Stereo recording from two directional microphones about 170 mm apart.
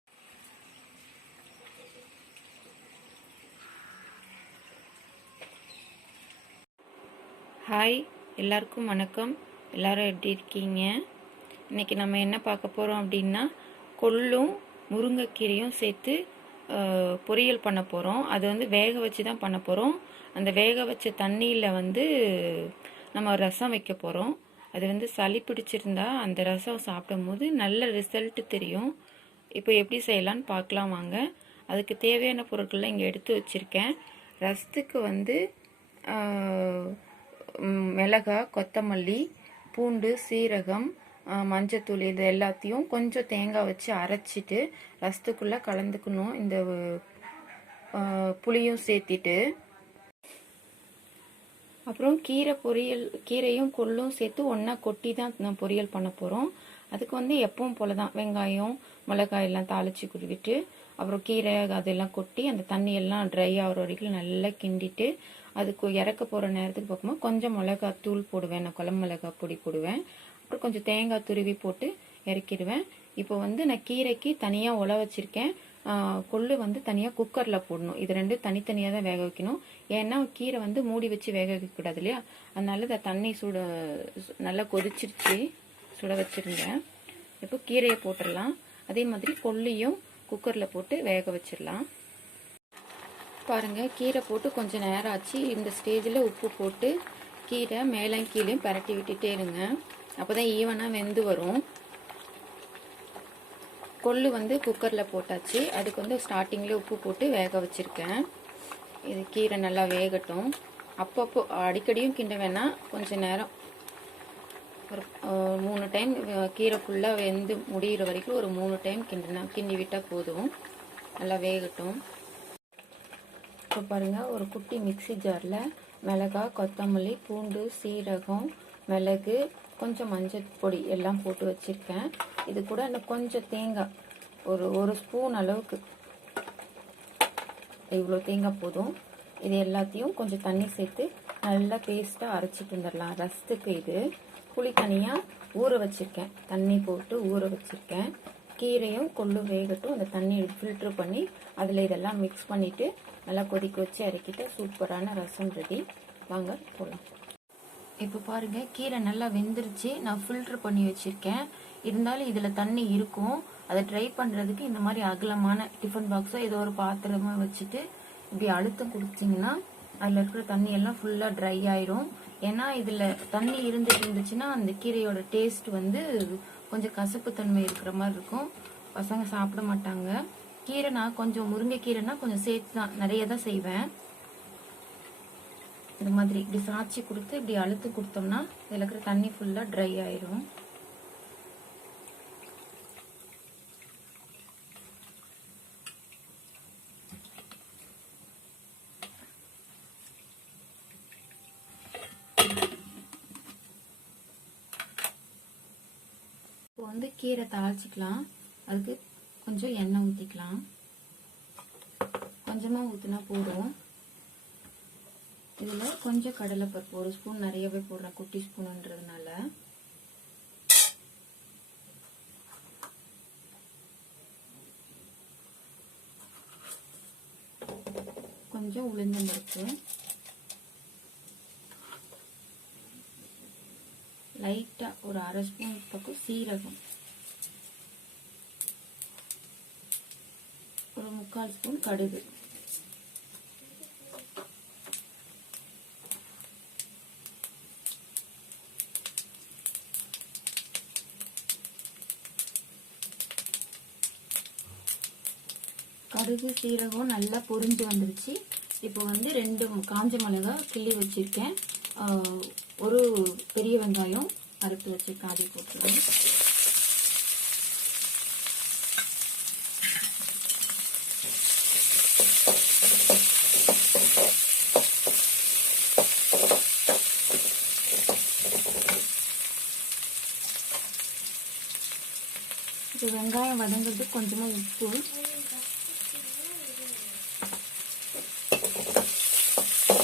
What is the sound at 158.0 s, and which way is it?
A woman's voice, centre (ahead or behind).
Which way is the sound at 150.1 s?
15° right (ahead or behind).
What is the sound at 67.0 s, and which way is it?
Speech, 5° right (ahead or behind).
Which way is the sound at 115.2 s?
Centre (ahead or behind).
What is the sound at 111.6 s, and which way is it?
Speech, centre (ahead or behind).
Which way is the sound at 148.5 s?
10° right (ahead or behind).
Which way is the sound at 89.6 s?
5° right (ahead or behind).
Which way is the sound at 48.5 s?
15° left (ahead or behind).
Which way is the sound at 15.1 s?
10° left (ahead or behind).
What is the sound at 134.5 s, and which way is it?
Speech, 10° right (ahead or behind).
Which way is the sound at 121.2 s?
Centre (ahead or behind).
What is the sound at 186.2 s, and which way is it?
A woman's voice, centre (ahead or behind).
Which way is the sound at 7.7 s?
10° left (ahead or behind).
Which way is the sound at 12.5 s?
10° right (ahead or behind).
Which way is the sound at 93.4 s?
Centre (ahead or behind).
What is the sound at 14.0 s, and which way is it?
Speech, 10° left (ahead or behind).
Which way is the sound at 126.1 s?
10° right (ahead or behind).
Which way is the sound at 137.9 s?
15° right (ahead or behind).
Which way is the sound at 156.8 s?
15° right (ahead or behind).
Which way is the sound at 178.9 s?
5° right (ahead or behind).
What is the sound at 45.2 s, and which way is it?
Speech, 20° right (ahead or behind).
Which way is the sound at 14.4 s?
10° right (ahead or behind).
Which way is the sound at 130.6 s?
10° right (ahead or behind).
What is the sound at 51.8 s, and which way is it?
Speech, 5° right (ahead or behind).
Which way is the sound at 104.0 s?
Centre (ahead or behind).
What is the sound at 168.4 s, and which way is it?
A woman's voice, 15° right (ahead or behind).